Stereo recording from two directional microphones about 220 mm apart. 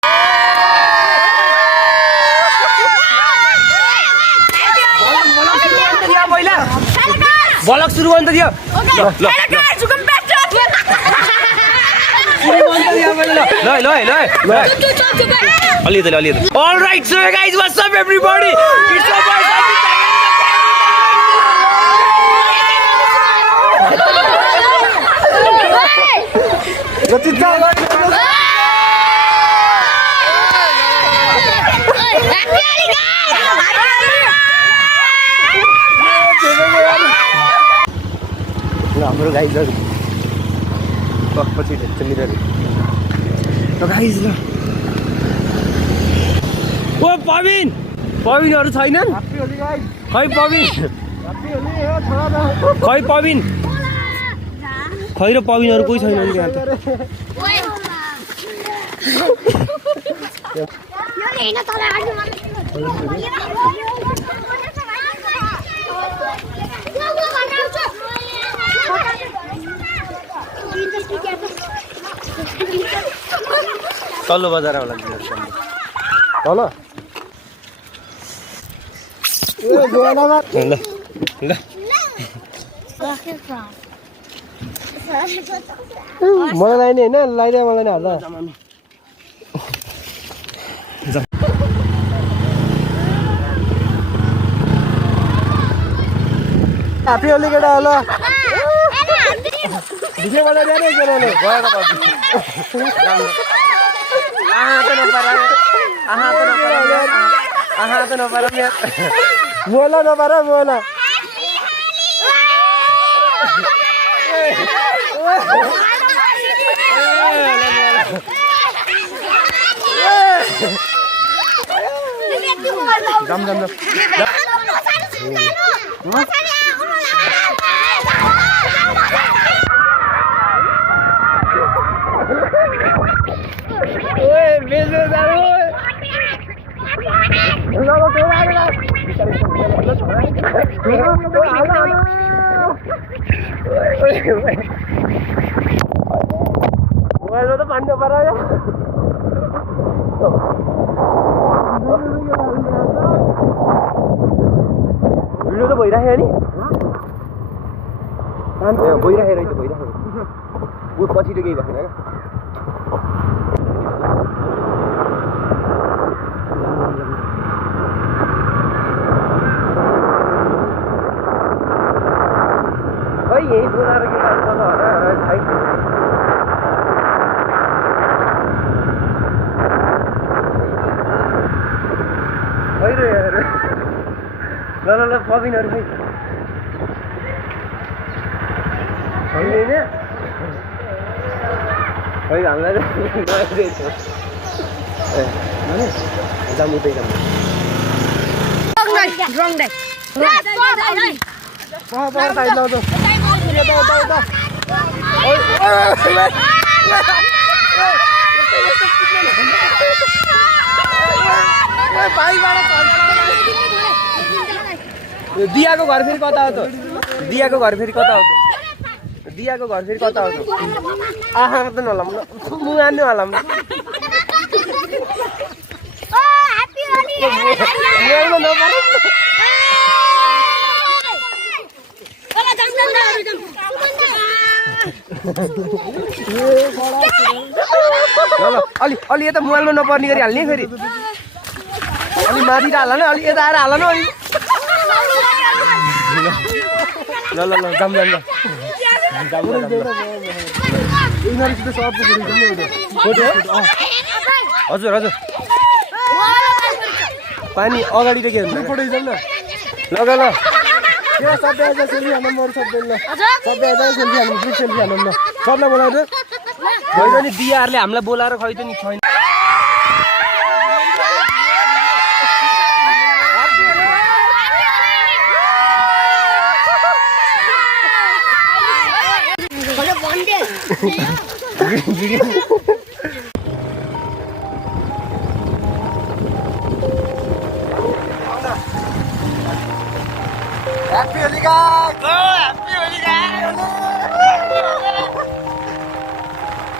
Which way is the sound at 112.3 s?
15° right (ahead or behind).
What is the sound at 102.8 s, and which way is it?
Speech, 40° right (ahead or behind).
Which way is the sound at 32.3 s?
40° left (ahead or behind).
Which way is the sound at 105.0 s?
15° left (ahead or behind).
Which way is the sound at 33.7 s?
5° left (ahead or behind).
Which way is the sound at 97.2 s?
15° left (ahead or behind).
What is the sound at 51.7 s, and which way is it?
Speech, 10° left (ahead or behind).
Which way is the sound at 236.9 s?
30° left (ahead or behind).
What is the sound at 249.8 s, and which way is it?
Speech, centre (ahead or behind).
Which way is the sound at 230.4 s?
25° left (ahead or behind).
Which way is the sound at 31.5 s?
15° left (ahead or behind).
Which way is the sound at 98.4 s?
5° right (ahead or behind).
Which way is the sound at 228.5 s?
Centre (ahead or behind).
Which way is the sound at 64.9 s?
45° right (ahead or behind).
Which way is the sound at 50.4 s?
20° left (ahead or behind).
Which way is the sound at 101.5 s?
20° right (ahead or behind).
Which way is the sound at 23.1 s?
15° right (ahead or behind).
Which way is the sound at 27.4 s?
25° right (ahead or behind).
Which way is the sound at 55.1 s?
30° left (ahead or behind).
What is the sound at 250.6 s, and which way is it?
Vehicle, centre (ahead or behind).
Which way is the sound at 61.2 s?
20° right (ahead or behind).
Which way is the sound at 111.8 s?
30° right (ahead or behind).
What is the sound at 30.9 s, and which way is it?
Run, 30° left (ahead or behind).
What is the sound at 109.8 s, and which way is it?
Speech, 20° left (ahead or behind).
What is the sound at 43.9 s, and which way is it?
Speech, 30° left (ahead or behind).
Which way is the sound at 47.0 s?
25° left (ahead or behind).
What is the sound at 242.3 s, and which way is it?
A man's voice, 10° left (ahead or behind).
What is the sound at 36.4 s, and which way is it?
Crowd, 10° right (ahead or behind).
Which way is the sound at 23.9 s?
25° right (ahead or behind).